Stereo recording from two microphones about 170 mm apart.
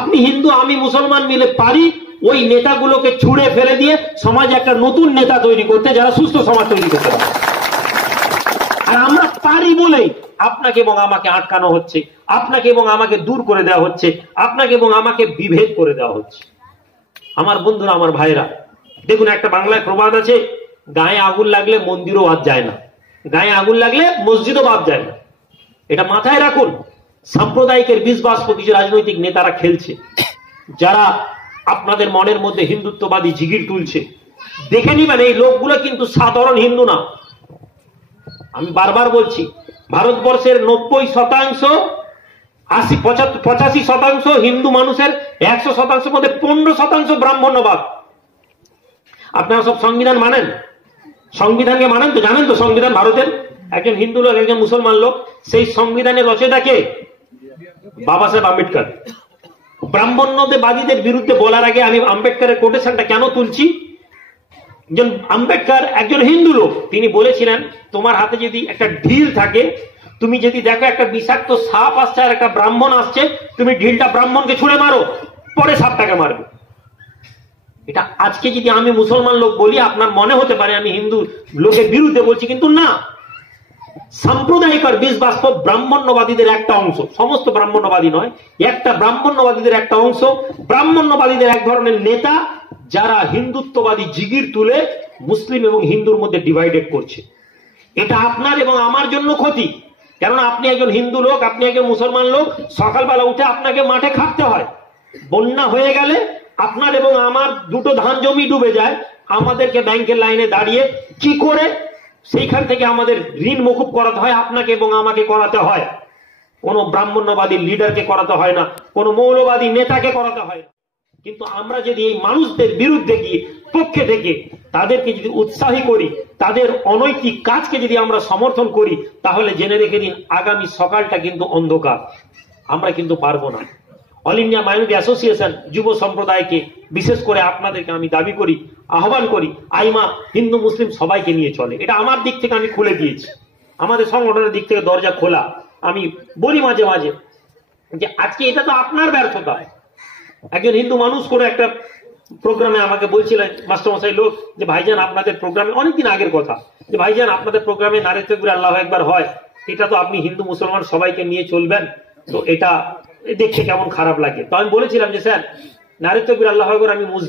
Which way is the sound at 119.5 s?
35° left (ahead or behind).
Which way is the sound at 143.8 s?
40° left (ahead or behind).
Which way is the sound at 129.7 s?
35° left (ahead or behind).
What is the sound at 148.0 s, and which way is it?
A man's voice, 40° left (ahead or behind).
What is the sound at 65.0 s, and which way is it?
A man's voice, 40° left (ahead or behind).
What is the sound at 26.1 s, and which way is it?
A man's voice, 40° left (ahead or behind).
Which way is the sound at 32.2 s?
40° left (ahead or behind).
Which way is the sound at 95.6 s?
35° left (ahead or behind).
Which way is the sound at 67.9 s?
40° left (ahead or behind).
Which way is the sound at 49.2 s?
40° left (ahead or behind).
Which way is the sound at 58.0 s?
35° left (ahead or behind).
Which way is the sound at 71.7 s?
40° left (ahead or behind).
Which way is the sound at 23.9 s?
40° left (ahead or behind).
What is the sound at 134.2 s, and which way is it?
A man's voice, 35° left (ahead or behind).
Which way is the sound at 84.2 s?
45° left (ahead or behind).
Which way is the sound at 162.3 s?
50° left (ahead or behind).